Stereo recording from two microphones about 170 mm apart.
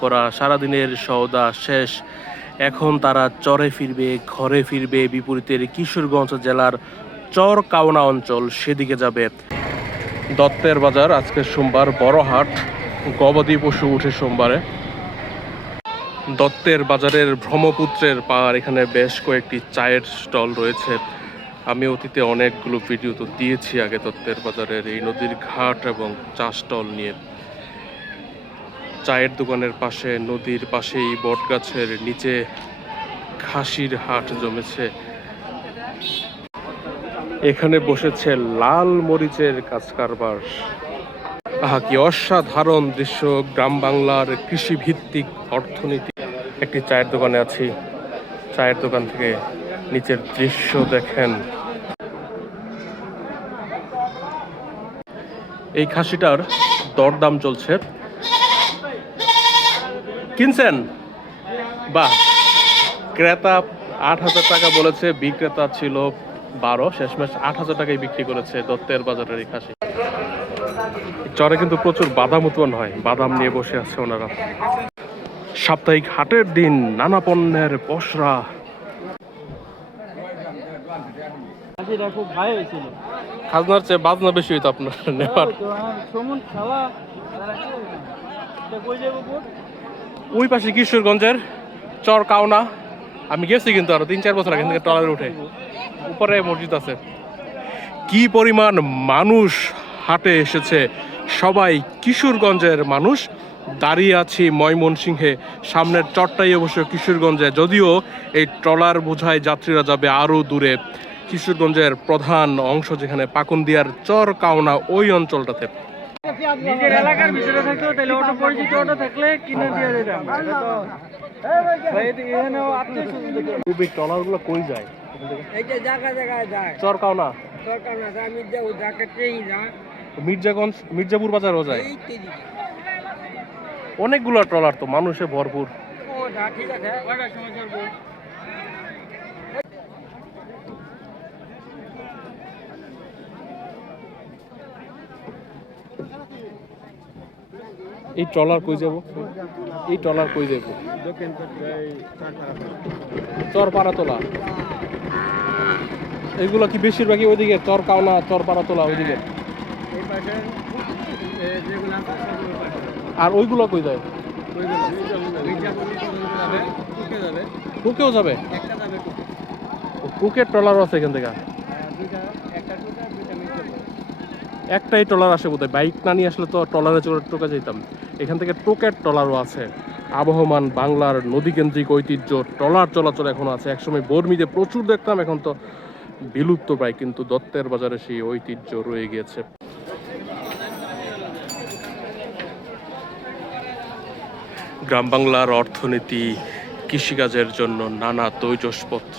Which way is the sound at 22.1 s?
5° left (ahead or behind).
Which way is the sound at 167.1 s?
90° left.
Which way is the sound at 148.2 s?
30° left (ahead or behind).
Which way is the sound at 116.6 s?
45° left (ahead or behind).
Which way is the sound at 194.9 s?
5° left (ahead or behind).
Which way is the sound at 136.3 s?
30° left (ahead or behind).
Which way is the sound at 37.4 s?
5° left (ahead or behind).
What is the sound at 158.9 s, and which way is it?
Speech, 85° left.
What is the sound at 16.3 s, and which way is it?
Speech, 5° left (ahead or behind).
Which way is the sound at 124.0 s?
20° left (ahead or behind).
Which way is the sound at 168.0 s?
35° left (ahead or behind).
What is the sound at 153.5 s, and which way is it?
Speech, 30° left (ahead or behind).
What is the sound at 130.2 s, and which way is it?
A man's voice, 25° left (ahead or behind).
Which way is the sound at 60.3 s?
5° left (ahead or behind).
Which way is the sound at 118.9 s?
25° right (ahead or behind).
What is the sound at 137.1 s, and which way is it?
Speech, 90° left.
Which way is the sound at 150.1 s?
55° left (ahead or behind).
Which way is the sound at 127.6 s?
50° left (ahead or behind).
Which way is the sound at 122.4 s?
20° right (ahead or behind).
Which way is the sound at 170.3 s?
5° left (ahead or behind).